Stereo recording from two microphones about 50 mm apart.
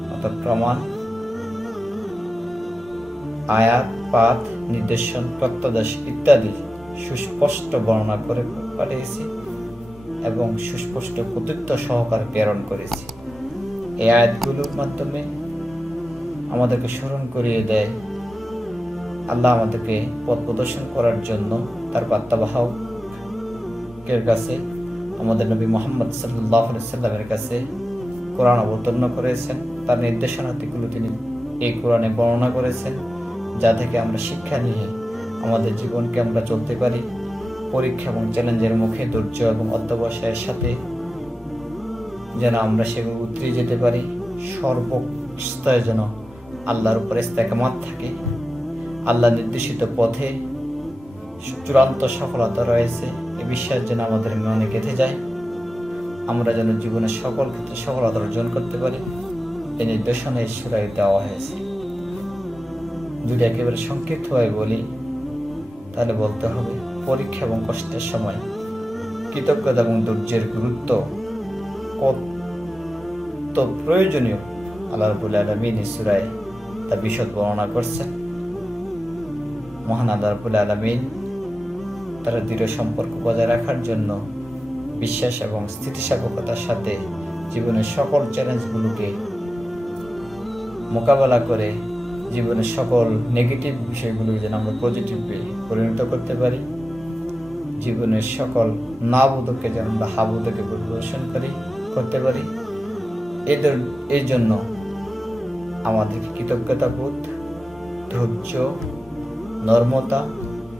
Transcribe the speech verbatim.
অর্থাৎ প্রমাণ, আয়াত, পাঠ, নির্দেশন, তত্ত্বাদেশ ইত্যাদি সুস্পষ্ট বর্ণনা করে পাঠিয়েছি এবং সুস্পষ্ট কর্তৃত্ব সহকারে প্রেরণ করেছি। এই আয়াতগুলোর মাধ্যমে আমাদেরকে স্মরণ করিয়ে দেয় আল্লাহ আমাদেরকে পথ প্রদর্শন করার জন্য তার বার্তাবাহকের কাছে, আমাদের নবী মুহাম্মদ সাল্লাল্লাহু আলাইহি সাল্লামের কাছে কোরআন অবতীর্ণ করেছেন। তার নির্দেশনাগুলো তিনি এই কোরআনে বর্ণনা করেছেন, যা থেকে আমরা শিক্ষা নিয়ে আমাদের জীবনকে আমরা চলতে পারি। পরীক্ষা এবং চ্যালেঞ্জের মুখে ধৈর্য এবং অধ্যবসায়ের সাথে যেন আমরা সেগুলো উতরে যেতে পারি। সর্বস্তরে যেন আল্লাহর উপর ইস্তেকামাত থাকে। আল্লাহ নির্দেশিত পথে চূড়ান্ত সফলতা রয়েছে এ বিশ্বাস যেন আমাদের মনে গেঁথে যায়। আমরা যেন জীবনের সকল ক্ষেত্রে সফলতা অর্জন করতে পারি, এই নির্দেশনা এই সূরায় দেওয়া হয়েছে। যদি একেবারে সংক্ষিপ্তভাবে বলি তাহলে বলতে হবে পরীক্ষা এবং কষ্টের সময় কৃতজ্ঞতা এবং ধৈর্যের গুরুত্ব কত প্রয়োজনীয় আল্লাহ রাব্বুল আলামিন এই সূরায় তা বিশদ বর্ণনা করছেন। মহান আল্লাহ রাব্বুল আলামিন তারা দৃঢ় সম্পর্ক বজায় রাখার জন্য বিশ্বাস এবং স্থিতিস্থাপকতার সাথে জীবনের সকল চ্যালেঞ্জগুলোকে মোকাবেলা করে জীবনের সকল নেগেটিভ বিষয়গুলো যেন আমরা পজিটিভে পরিণত করতে পারি, জীবনের সকল না বোধকে যেন আমরা হাবোধকে পরিদর্শন করি করতে পারি। এদের এই জন্য আমাদেরকে কৃতজ্ঞতাবোধ, ধৈর্য, নর্মতা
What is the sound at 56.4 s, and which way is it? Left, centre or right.
Speech, right.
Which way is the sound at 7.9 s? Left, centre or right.
Right.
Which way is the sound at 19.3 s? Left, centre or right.
Right.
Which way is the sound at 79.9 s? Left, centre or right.
Right.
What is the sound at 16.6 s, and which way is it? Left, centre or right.
Speech, right.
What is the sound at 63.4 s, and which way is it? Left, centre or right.
Speech, right.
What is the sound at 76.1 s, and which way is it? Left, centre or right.
A man's voice, right.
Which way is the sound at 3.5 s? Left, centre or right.
Right.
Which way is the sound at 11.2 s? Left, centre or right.
Right.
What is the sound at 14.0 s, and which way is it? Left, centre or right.
Speech, right.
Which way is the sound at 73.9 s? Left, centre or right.
Right.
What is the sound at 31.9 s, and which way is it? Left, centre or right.
Speech, right.